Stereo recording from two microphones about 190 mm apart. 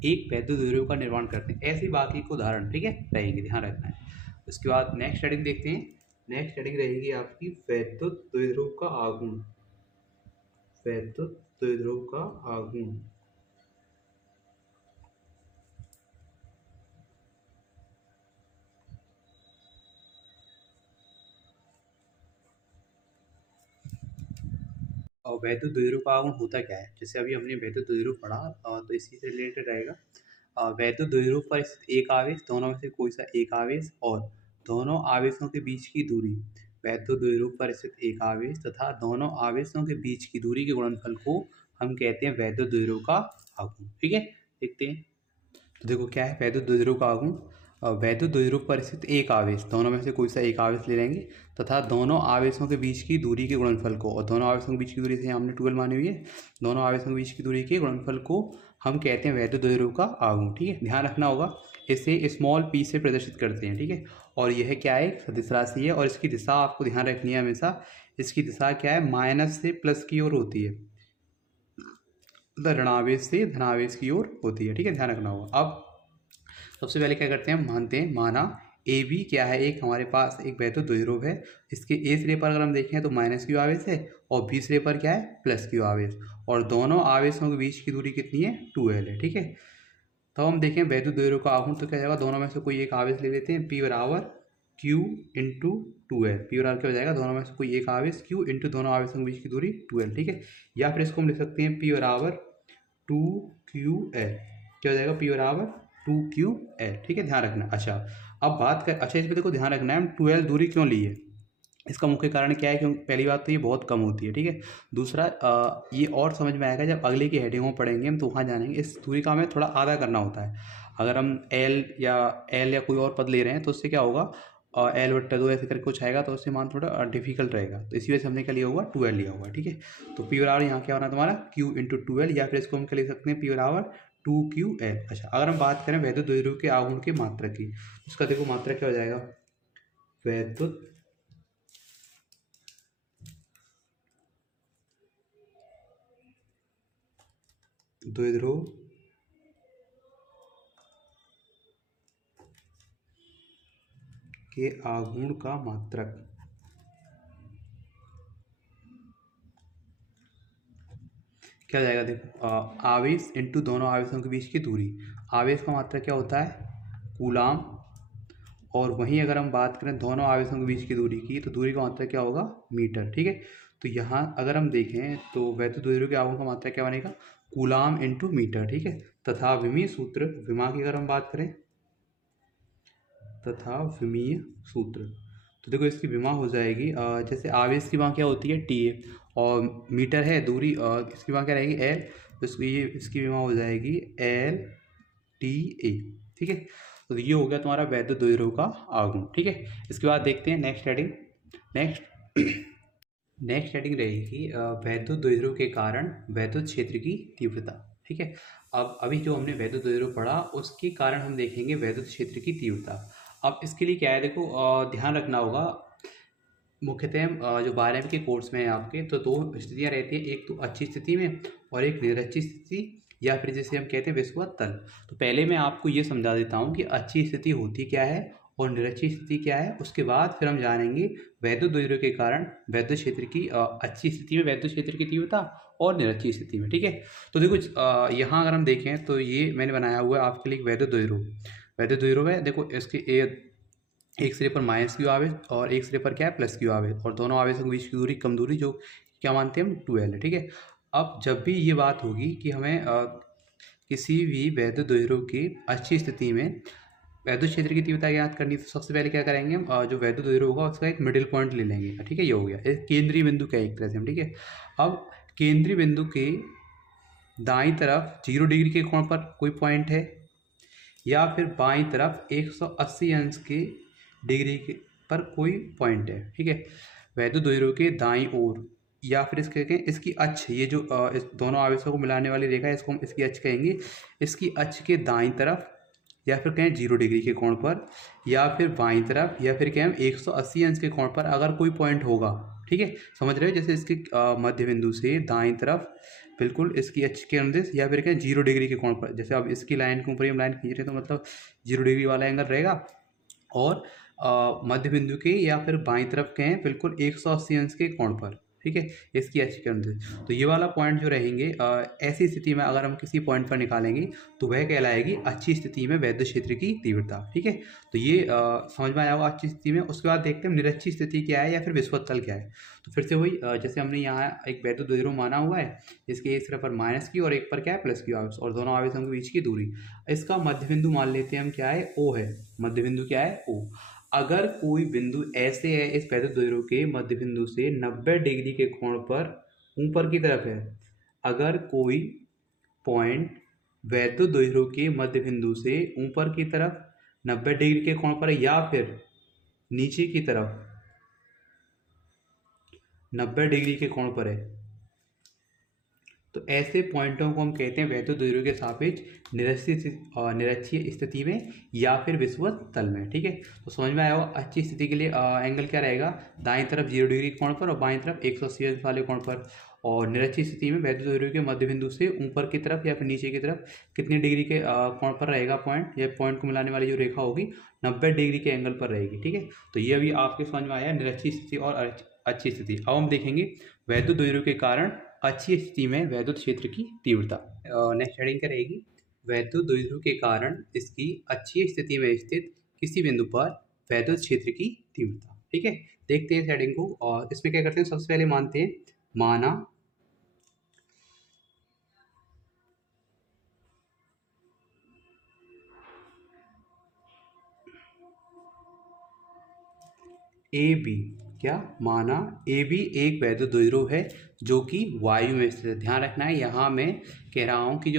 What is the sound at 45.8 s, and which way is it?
Speech, 50° right (ahead or behind).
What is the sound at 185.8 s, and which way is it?
Speech, 45° right (ahead or behind).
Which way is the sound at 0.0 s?
35° right (ahead or behind).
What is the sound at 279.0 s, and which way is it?
Speech, 55° right (ahead or behind).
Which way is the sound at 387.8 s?
55° right (ahead or behind).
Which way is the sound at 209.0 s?
55° right (ahead or behind).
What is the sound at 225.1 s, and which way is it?
Speech, 35° right (ahead or behind).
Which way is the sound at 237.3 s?
55° right (ahead or behind).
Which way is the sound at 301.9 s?
55° right (ahead or behind).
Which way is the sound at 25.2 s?
50° right (ahead or behind).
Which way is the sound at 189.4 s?
55° right (ahead or behind).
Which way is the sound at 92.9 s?
50° right (ahead or behind).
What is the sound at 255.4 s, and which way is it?
Speech, 65° right (ahead or behind).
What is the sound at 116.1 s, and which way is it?
Speech, 45° right (ahead or behind).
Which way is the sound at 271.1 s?
65° right (ahead or behind).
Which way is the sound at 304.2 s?
60° right (ahead or behind).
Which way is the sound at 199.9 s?
35° right (ahead or behind).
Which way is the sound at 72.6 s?
45° right (ahead or behind).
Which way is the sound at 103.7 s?
45° right (ahead or behind).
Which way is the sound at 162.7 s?
55° right (ahead or behind).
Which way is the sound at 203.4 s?
50° right (ahead or behind).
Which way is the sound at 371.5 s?
50° right (ahead or behind).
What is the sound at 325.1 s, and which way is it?
Speech, 50° right (ahead or behind).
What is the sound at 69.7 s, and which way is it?
Speech, 45° right (ahead or behind).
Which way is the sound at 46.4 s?
45° right (ahead or behind).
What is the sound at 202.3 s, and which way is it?
Music, 30° right (ahead or behind).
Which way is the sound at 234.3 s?
35° right (ahead or behind).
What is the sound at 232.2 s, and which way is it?
Speech, 55° right (ahead or behind).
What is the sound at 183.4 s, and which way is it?
Speech, 45° right (ahead or behind).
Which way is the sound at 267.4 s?
60° right (ahead or behind).